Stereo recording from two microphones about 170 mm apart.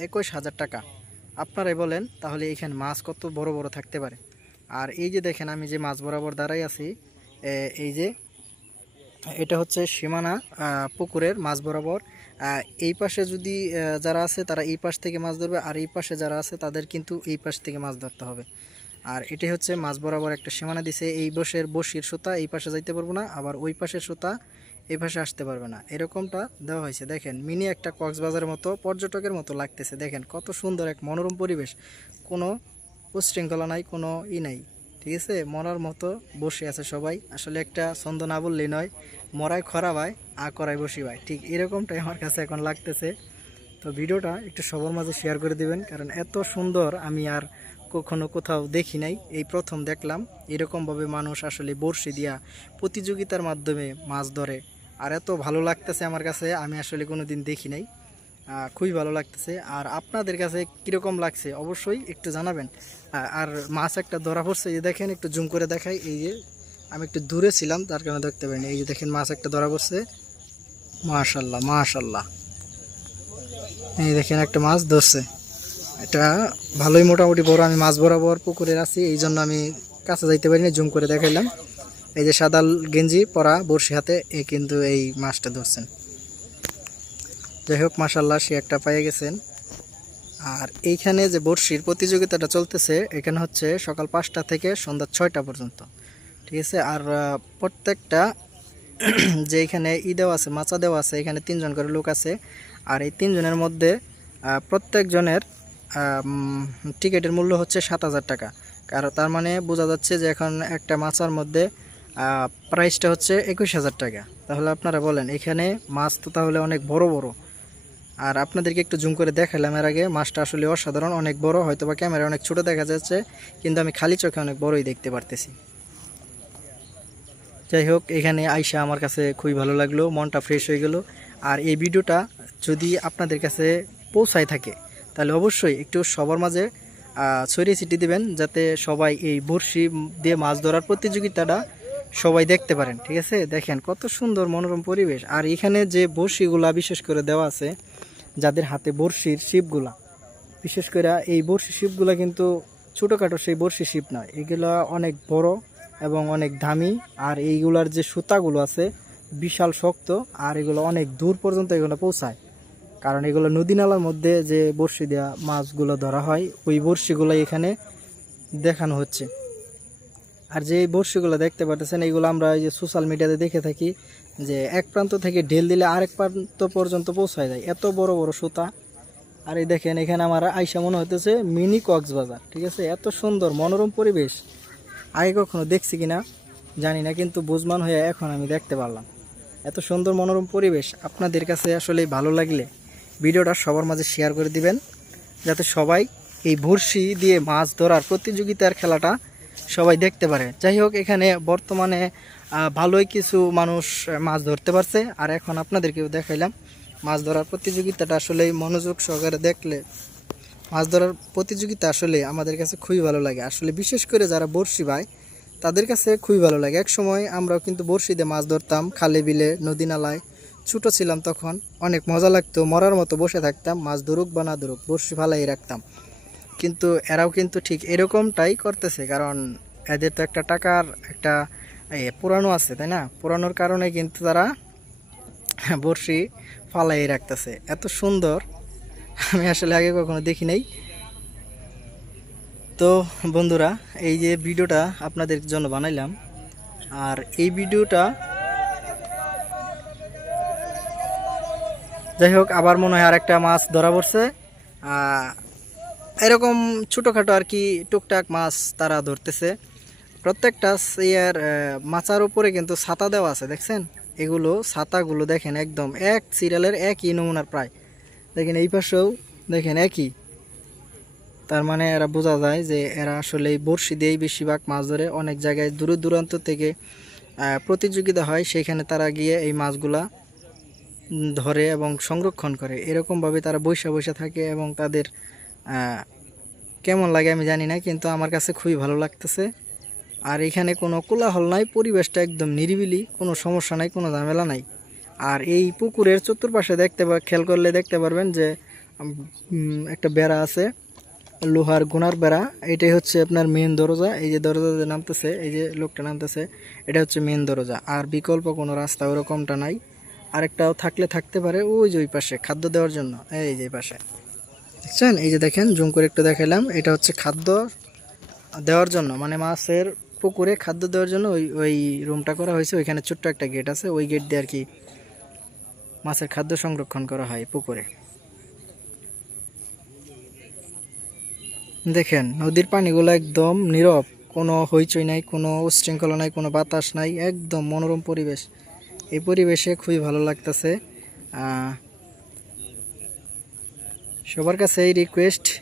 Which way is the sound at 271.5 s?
15° left (ahead or behind).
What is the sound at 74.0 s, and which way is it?
Speech, 5° left (ahead or behind).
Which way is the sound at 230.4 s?
10° left (ahead or behind).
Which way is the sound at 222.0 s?
Centre (ahead or behind).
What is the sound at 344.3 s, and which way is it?
Speech, 10° right (ahead or behind).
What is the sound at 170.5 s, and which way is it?
Speech, centre (ahead or behind).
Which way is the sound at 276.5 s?
Centre (ahead or behind).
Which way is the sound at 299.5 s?
20° left (ahead or behind).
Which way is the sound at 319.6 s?
15° right (ahead or behind).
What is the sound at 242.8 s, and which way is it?
Speech, centre (ahead or behind).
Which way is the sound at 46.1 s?
10° left (ahead or behind).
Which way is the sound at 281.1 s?
Centre (ahead or behind).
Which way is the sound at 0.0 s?
Centre (ahead or behind).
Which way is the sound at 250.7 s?
20° left (ahead or behind).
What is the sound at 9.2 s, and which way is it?
Speech, 10° left (ahead or behind).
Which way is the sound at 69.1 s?
Centre (ahead or behind).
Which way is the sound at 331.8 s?
5° left (ahead or behind).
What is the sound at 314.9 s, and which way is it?
Speech, 5° left (ahead or behind).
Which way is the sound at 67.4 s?
Centre (ahead or behind).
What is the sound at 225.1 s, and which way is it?
Speech, centre (ahead or behind).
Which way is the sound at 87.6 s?
5° left (ahead or behind).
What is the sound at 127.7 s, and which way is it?
Speech, 10° right (ahead or behind).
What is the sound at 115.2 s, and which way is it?
Speech, 5° left (ahead or behind).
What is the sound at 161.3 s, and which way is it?
A man's voice, 15° right (ahead or behind).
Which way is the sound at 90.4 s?
25° left (ahead or behind).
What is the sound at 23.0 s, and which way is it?
Speech, 5° left (ahead or behind).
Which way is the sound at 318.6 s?
5° left (ahead or behind).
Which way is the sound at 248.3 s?
45° left (ahead or behind).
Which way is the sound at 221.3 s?
15° left (ahead or behind).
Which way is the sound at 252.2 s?
10° left (ahead or behind).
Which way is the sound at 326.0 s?
10° right (ahead or behind).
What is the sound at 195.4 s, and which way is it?
Speech, 10° left (ahead or behind).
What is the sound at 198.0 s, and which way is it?
A man's voice, 5° right (ahead or behind).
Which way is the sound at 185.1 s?
15° right (ahead or behind).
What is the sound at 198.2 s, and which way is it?
A man's voice, 5° left (ahead or behind).